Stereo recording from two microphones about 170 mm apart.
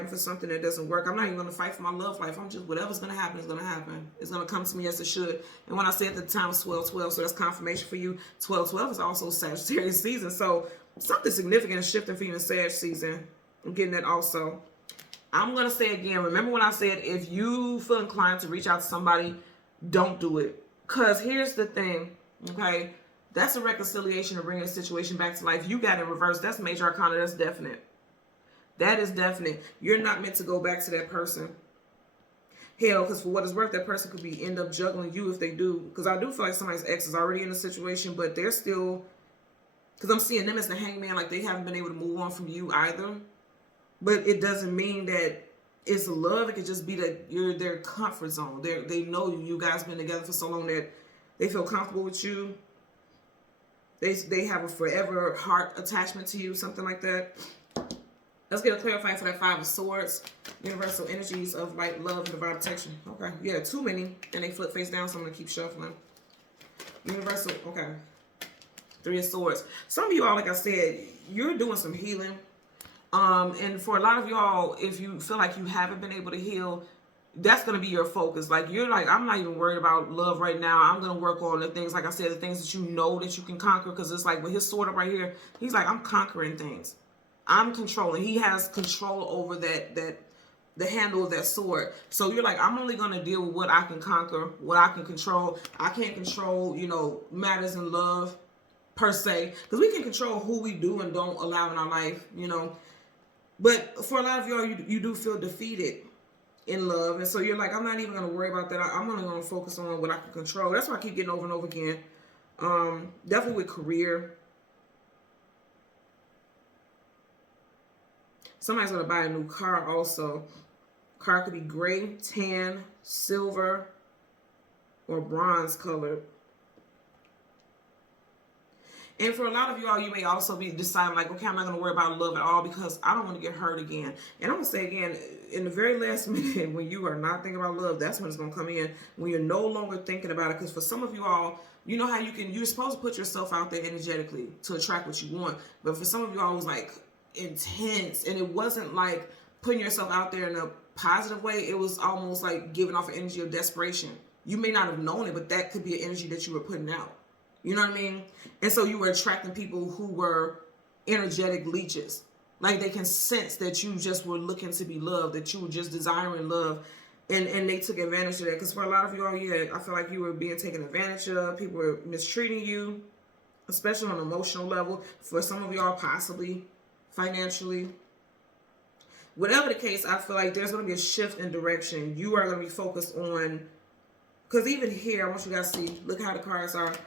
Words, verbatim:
for something that doesn't work. I'm not even going to fight for my love life. I'm just, whatever's going to happen is going to happen. It's going to come to me as it should. And when I say at the time it's twelve twelve, so that's confirmation for you. twelve twelve is also Sagittarius season. So something significant is shifting for you in Sag season. I'm getting that also. I'm going to say again, remember when I said if you feel inclined to reach out to somebody, don't do it. Because here's the thing, okay? That's a reconciliation of bringing a situation back to life. You got it in reverse. That's major arcana. That's definite. That is definite. You're not meant to go back to that person. Hell, because for what it's worth, that person could be end up juggling you if they do. Because I do feel like somebody's ex is already in a situation, but they're still, because I'm seeing them as the hangman, like they haven't been able to move on from you either. But it doesn't mean that it's love. It could just be that you're their comfort zone. They they know you. You guys been together for so long that they feel comfortable with you. They they have a forever heart attachment to you, something like that. Let's get a clarifying for that Five of Swords. Universal energies of light, love, and divine protection. Okay, yeah, too many, and they flip face down, so I'm gonna keep shuffling. Universal, okay. Three of Swords. Some of you all, like I said, you're doing some healing. Um, and for a lot of y'all, if you feel like you haven't been able to heal, that's going to be your focus. Like, you're like, I'm not even worried about love right now. I'm going to work on the things, like I said, the things that you know that you can conquer. Because it's like with his sword up right here, he's like, I'm conquering things. I'm controlling. He has control over that, that, the handle of that sword. So you're like, I'm only going to deal with what I can conquer, what I can control. I can't control, you know, matters in love per se. Because we can control who we do and don't allow in our life, you know. But for a lot of y'all, you, you do feel defeated in love. And so you're like, I'm not even going to worry about that. I, I'm only going to focus on what I can control. That's why I keep getting over and over again. Um, definitely with career. Somebody's going to buy a new car also. Car could be gray, tan, silver, or bronze colored. And for a lot of y'all, you may also be deciding like, okay, I'm not going to worry about love at all because I don't want to get hurt again. And I'm going to say again, in the very last minute, when you are not thinking about love, that's when it's going to come in. When you're no longer thinking about it. Because for some of you all, you know how you can, you're supposed to put yourself out there energetically to attract what you want. But for some of you all, it was like intense. And it wasn't like putting yourself out there in a positive way. It was almost like giving off an energy of desperation. You may not have known it, but that could be an energy that you were putting out. You know what I mean? And so you were attracting people who were energetic leeches. Like they can sense that you just were looking to be loved, that you were just desiring love. And, and they took advantage of that. Because for a lot of you all, yeah, I feel like you were being taken advantage of. People were mistreating you, especially on an emotional level. For some of y'all, possibly financially. Whatever the case, I feel like there's going to be a shift in direction. You are going to be focused on, because even here, I want you guys to see, look how the cards are.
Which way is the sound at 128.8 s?
15° left (ahead or behind).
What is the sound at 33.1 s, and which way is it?
A man's voice, 15° left (ahead or behind).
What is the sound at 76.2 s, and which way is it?
Speech, 15° left (ahead or behind).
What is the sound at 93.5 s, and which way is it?
Speech, 15° left (ahead or behind).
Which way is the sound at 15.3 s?
20° left (ahead or behind).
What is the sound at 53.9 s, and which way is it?
Speech, 15° left (ahead or behind).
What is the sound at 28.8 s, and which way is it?
A man's voice, 15° left (ahead or behind).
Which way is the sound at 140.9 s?
20° left (ahead or behind).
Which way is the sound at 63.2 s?
15° left (ahead or behind).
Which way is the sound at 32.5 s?
15° left (ahead or behind).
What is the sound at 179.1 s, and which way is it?
A man's voice, 15° left (ahead or behind).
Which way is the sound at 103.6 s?
20° left (ahead or behind).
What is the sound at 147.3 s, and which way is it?
Speech, 20° left (ahead or behind).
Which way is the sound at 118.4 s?
15° left (ahead or behind).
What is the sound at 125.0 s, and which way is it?
Speech, 15° left (ahead or behind).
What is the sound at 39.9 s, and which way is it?
A man's voice, 15° left (ahead or behind).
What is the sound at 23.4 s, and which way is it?
A man's voice, 20° left (ahead or behind).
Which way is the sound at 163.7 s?
20° left (ahead or behind).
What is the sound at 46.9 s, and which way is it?
Speech, 20° left (ahead or behind).